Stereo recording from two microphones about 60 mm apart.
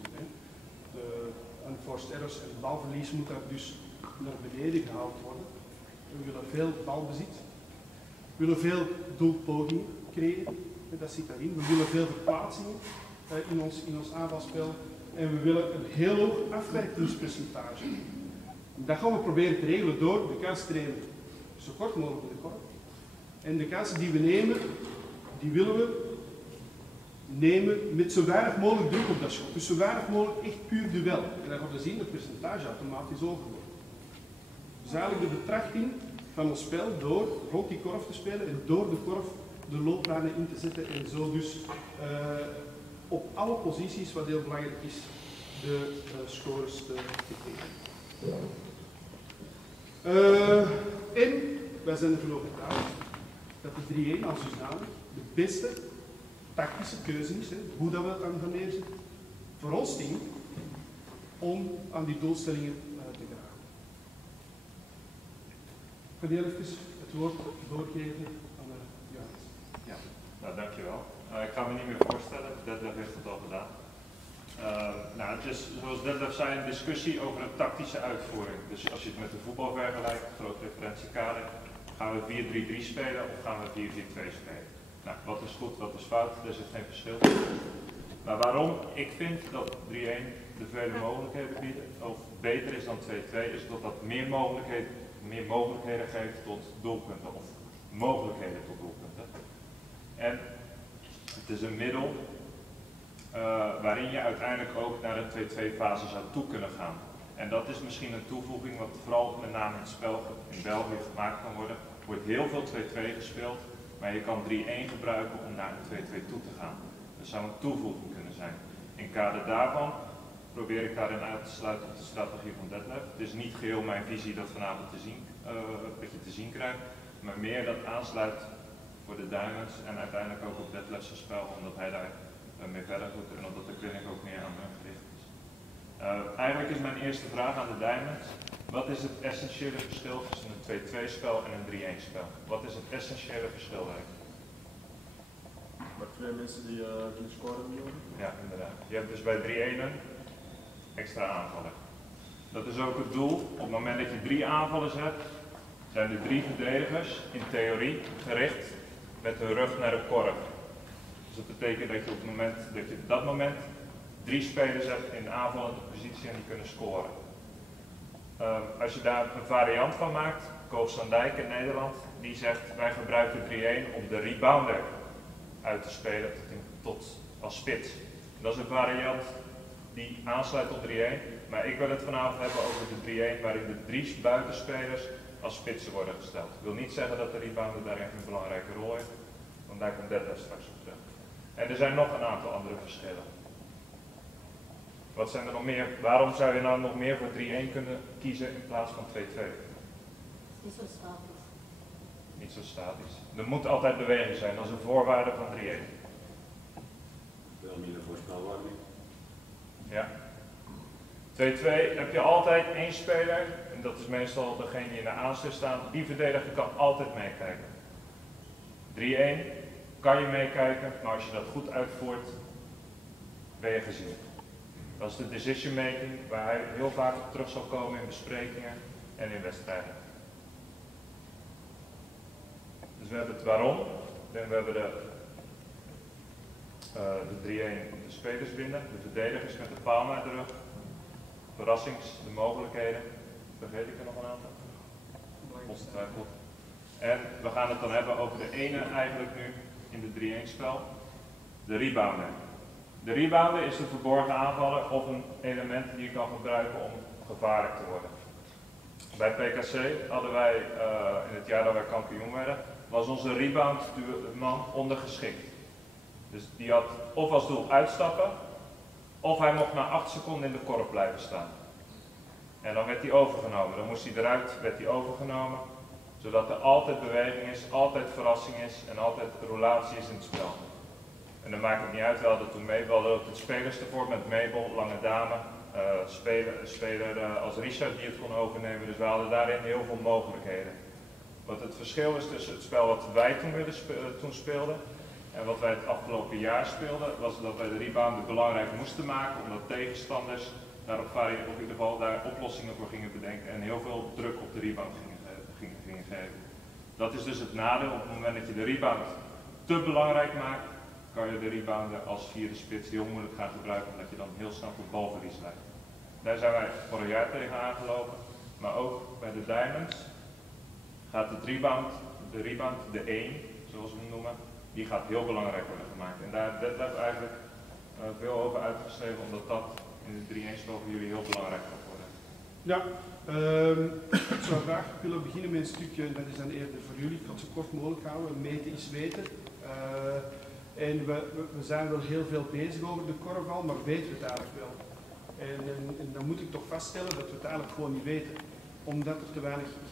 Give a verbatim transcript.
De unforced en het balverlies moet daar dus naar beneden gehaald worden. We willen veel balbezit. We willen veel doelpogingen creëren. Dat zit daarin. We willen veel verplaatsingen in ons, in ons aanvalspel. En we willen een heel hoog afwerkingspercentage. Dat gaan we proberen te regelen door de kans te nemen zo kort mogelijk in de korf. En de kansen die we nemen, die willen we nemen met zo weinig mogelijk druk op dat schot. Dus zo weinig mogelijk echt puur duel. En dan gaan we zien dat het percentage automatisch hoger wordt. Dus eigenlijk de betrachting van ons spel door rond die korf te spelen en door de korf de looplijnen in te zetten en zo dus uh, op alle posities, wat heel belangrijk is, de uh, scores te, te geven. Uh, en wij zijn ervan overtuigd dat de drie een als dusdanig de beste tactische keuze is, hè, hoe dat we het aan gaan neerzetten, voor ons team, om aan die doelstellingen uh, te geraken. Ik ga heel even het woord doorgeven aan de Johannes. Ja, nou, dankjewel. Uh, ik ga me niet meer voorstellen, Detlef heeft het al gedaan. Uh, nou, het is, zoals Detlef zei, een discussie over een tactische uitvoering. Dus als je het met de voetbal vergelijkt, groot referentiekader, gaan we vier drie drie spelen of gaan we vier vier twee spelen? Nou, wat is goed, wat is fout, daar zit geen verschil. Maar waarom ik vind dat drie een de vele mogelijkheden biedt, of beter is dan twee twee, is dat dat meer mogelijkheden, meer mogelijkheden geeft tot doelpunten, of mogelijkheden tot doelpunten. En het is een middel uh, waarin je uiteindelijk ook naar een twee twee fase zou toe kunnen gaan. En dat is misschien een toevoeging wat vooral met name in het spel in België gemaakt kan worden. Er wordt heel veel twee twee gespeeld, maar je kan drie een gebruiken om naar een twee twee toe te gaan. Dat zou een toevoeging kunnen zijn. In kader daarvan probeer ik daarin uit te sluiten op de strategie van Detlef. Het is niet geheel mijn visie dat vanavond te zien, uh, dat je te zien krijgt, maar meer dat aansluit voor de Diamonds en uiteindelijk ook op Detlef's spel, omdat hij daar uh, mee verder doet en omdat de clinic ook meer aan hem gericht is. Uh, eigenlijk is mijn eerste vraag aan de Diamonds: wat is het essentiële verschil tussen een twee twee spel en een drie een spel? Wat is het essentiële verschil eigenlijk? Maar twee mensen die, uh, die scoren willen? Ja, inderdaad. Je hebt dus bij drie een een extra aanvallen. Dat is ook het doel. Op het moment dat je drie aanvallers hebt, zijn de drie verdedigers in theorie gericht met hun rug naar de korf. Dus dat betekent dat je op het moment dat je op dat moment drie spelers hebt in de aanvallende positie en die kunnen scoren. Uh, als je daar een variant van maakt, Koos van Dijk in Nederland, die zegt wij gebruiken drie een om de rebounder uit te spelen tot, in, tot als spits. En dat is een variant die aansluit op drie een, maar ik wil het vanavond hebben over de drie een waarin de drie buitenspelers als spitsen worden gesteld. Ik wil niet zeggen dat de rebounder daarin een belangrijke rol heeft, want daar komt Detlef straks op terug. En er zijn nog een aantal andere verschillen. Wat zijn er nog meer? Waarom zou je nou nog meer voor drie-een kunnen kiezen in plaats van twee-twee? Niet zo statisch. Niet zo statisch. Er moet altijd beweging zijn, dat is een voorwaarde van drie-een. Wel minder voorspelbaar. Ja. twee-twee heb je altijd één speler, en dat is meestal degene die in de aanzet staat, die verdediger kan altijd meekijken. drie-een kan je meekijken, maar als je dat goed uitvoert, ben je gezien. Dat is de decision making waar hij heel vaak op terug zal komen in besprekingen en in wedstrijden. Dus we hebben het waarom, en we hebben de, uh, de drie-een de spelers binnen, de verdedigers met de paal naar de rug, verrassings, de mogelijkheden, vergeet ik er nog een aantal? Ongetwijfeld. En we gaan het dan hebben over de ene eigenlijk nu in de drie-een spel, de rebounder. De rebounder is de verborgen aanvaller of een element die je kan gebruiken om gevaarlijk te worden. Bij P K C hadden wij uh, in het jaar dat wij kampioen werden, was onze reboundman ondergeschikt. Dus die had of als doel uitstappen, of hij mocht na acht seconden in de korf blijven staan. En dan werd hij overgenomen. Dan moest hij eruit, werd hij overgenomen. Zodat er altijd beweging is, altijd verrassing is en altijd roulatie is in het spel. En dan maakt het niet uit, we hadden toen mee, we hadden ook de spelers ervoor met Mabel, Lange Dame, uh, speler, speler uh, als Richard die het kon overnemen. Dus we hadden daarin heel veel mogelijkheden. Wat het verschil is tussen het spel wat wij toen, willen spe uh, toen speelden en wat wij het afgelopen jaar speelden, was dat wij de rebound belangrijk moesten maken, omdat tegenstanders daarop in ieder geval daar oplossingen voor gingen bedenken en heel veel druk op de rebound gingen, gingen, gingen geven. Dat is dus het nadeel. Op het moment dat je de rebound te belangrijk maakt, kan je de rebounder als vierde spits heel moeilijk gaan gebruiken, omdat je dan heel snel tot balverlies leidt. Daar zijn wij vorig jaar tegen aangelopen, maar ook bij de Diamonds gaat het rebound, de rebound, de één, zoals we hem noemen, die gaat heel belangrijk worden gemaakt. En daar hebben we eigenlijk uh, veel over uitgeschreven, omdat dat in de drie-een spel voor jullie heel belangrijk gaat worden. Ja, uh, ik zou graag willen beginnen met een stukje, dat is dan eerder voor jullie, ik ga het zo kort mogelijk houden, meten is weten. Uh, en we, we, we zijn wel heel veel bezig over de korfbal, maar weten we het eigenlijk wel? En, en, en dan moet ik toch vaststellen dat we het eigenlijk gewoon niet weten. Omdat er te weinig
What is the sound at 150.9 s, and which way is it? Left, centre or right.
A man's voice, centre.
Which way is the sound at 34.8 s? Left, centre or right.
Centre.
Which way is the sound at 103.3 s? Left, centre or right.
Centre.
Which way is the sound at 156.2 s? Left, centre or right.
Centre.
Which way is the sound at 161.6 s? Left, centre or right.
Centre.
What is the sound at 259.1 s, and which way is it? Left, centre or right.
A man's voice, centre.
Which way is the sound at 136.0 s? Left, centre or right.
Centre.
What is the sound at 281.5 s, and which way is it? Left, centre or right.
A man's voice, centre.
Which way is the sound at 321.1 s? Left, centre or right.
Centre.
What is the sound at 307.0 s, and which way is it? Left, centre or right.
A man's voice, centre.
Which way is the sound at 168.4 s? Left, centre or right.
Centre.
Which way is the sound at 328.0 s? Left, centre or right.
Centre.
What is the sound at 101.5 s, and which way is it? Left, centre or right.
A man's voice, centre.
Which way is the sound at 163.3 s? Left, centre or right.
Centre.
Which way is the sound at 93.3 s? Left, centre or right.
Centre.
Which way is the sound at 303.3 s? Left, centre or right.
Centre.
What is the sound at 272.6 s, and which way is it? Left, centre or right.
A man's voice, centre.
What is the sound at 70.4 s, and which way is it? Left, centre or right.
A man's voice, centre.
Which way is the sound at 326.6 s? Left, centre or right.
Centre.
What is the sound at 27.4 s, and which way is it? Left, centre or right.
A man's voice, centre.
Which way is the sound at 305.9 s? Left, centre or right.
Centre.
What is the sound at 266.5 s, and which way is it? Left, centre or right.
A man's voice, centre.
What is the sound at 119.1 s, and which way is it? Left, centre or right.
A man's voice, centre.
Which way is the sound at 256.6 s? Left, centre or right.
Centre.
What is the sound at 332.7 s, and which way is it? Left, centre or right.
A man's voice, centre.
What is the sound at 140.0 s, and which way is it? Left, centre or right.
A man's voice, centre.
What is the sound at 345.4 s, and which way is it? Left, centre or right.
Speech, centre.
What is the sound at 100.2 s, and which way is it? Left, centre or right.
A man's voice, centre.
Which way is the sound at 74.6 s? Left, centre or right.
Centre.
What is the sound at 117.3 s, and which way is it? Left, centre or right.
A man's voice, centre.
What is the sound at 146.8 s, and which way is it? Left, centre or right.
A man's voice, right.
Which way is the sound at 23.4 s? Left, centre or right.
Centre.